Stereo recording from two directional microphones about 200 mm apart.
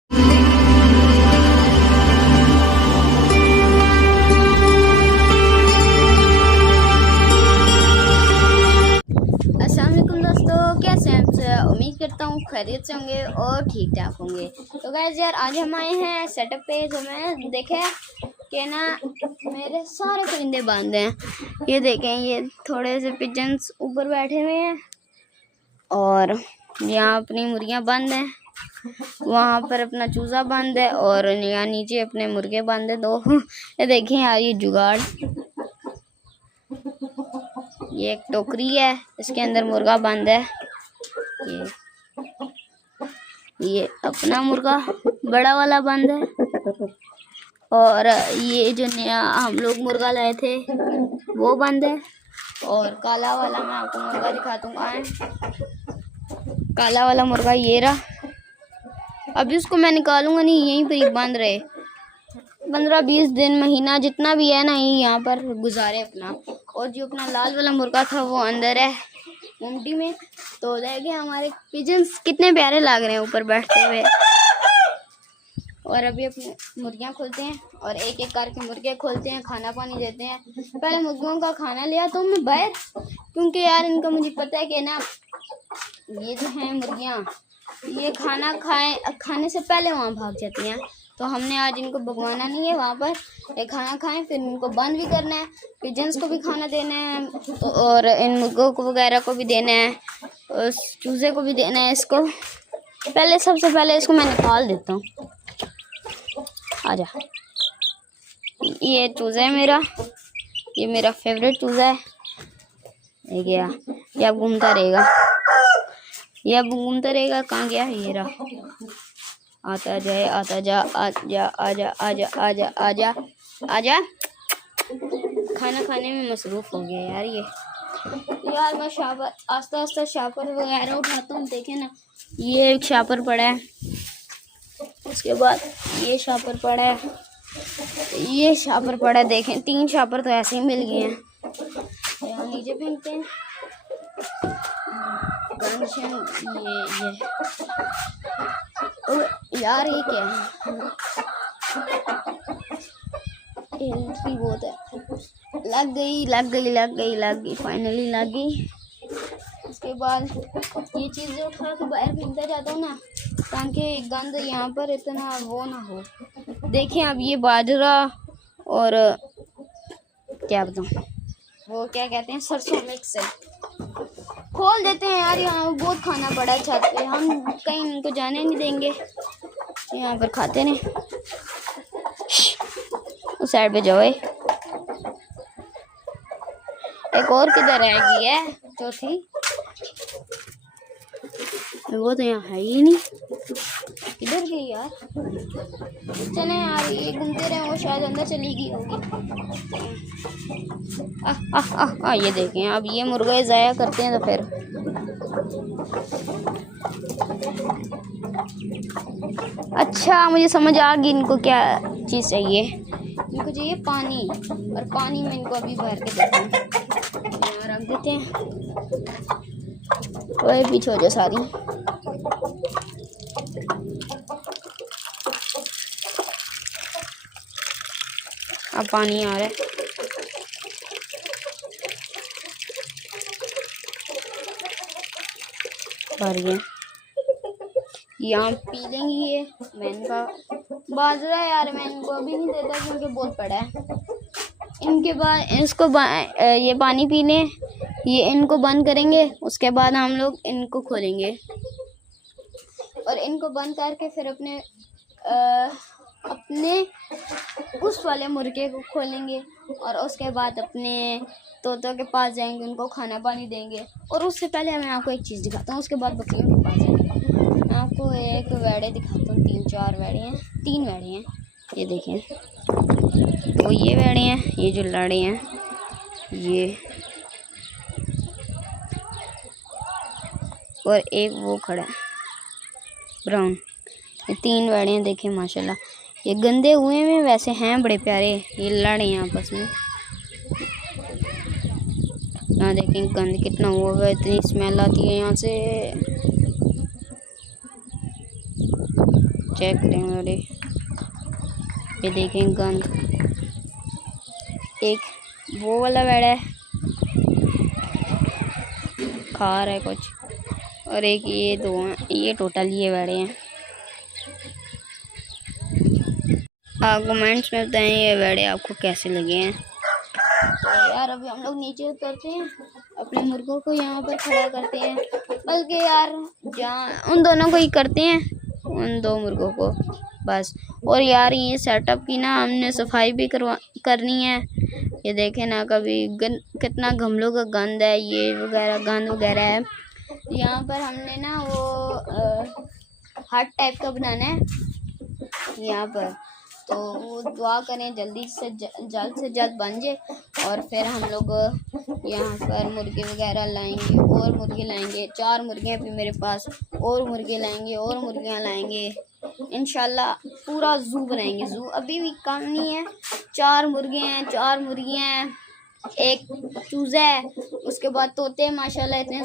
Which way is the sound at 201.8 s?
5° right (ahead or behind).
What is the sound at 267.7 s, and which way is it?
A woman's voice, 20° left (ahead or behind).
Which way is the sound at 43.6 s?
Centre (ahead or behind).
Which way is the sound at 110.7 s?
Centre (ahead or behind).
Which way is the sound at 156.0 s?
5° left (ahead or behind).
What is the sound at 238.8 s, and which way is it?
Speech, 10° left (ahead or behind).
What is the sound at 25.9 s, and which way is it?
Speech, 10° left (ahead or behind).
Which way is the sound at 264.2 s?
5° left (ahead or behind).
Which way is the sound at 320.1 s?
40° right (ahead or behind).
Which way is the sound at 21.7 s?
10° left (ahead or behind).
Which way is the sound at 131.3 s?
40° left (ahead or behind).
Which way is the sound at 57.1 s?
10° right (ahead or behind).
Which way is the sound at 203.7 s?
20° right (ahead or behind).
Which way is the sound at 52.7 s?
35° left (ahead or behind).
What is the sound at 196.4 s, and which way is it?
Speech, 15° left (ahead or behind).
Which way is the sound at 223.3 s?
20° right (ahead or behind).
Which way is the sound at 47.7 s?
10° left (ahead or behind).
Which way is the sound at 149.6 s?
15° left (ahead or behind).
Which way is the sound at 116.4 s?
10° right (ahead or behind).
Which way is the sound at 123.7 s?
5° right (ahead or behind).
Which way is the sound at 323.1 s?
20° left (ahead or behind).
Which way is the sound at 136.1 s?
20° left (ahead or behind).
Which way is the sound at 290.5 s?
50° right (ahead or behind).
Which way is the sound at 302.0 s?
5° left (ahead or behind).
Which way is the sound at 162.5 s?
25° left (ahead or behind).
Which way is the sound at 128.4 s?
10° left (ahead or behind).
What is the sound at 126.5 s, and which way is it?
Speech, 15° right (ahead or behind).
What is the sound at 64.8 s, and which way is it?
Speech, 30° left (ahead or behind).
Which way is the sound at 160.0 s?
15° left (ahead or behind).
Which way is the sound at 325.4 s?
20° left (ahead or behind).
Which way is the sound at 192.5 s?
15° right (ahead or behind).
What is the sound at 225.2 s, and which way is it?
Bathtub, 25° right (ahead or behind).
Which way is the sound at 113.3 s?
15° right (ahead or behind).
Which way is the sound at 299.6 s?
Centre (ahead or behind).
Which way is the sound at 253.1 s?
20° left (ahead or behind).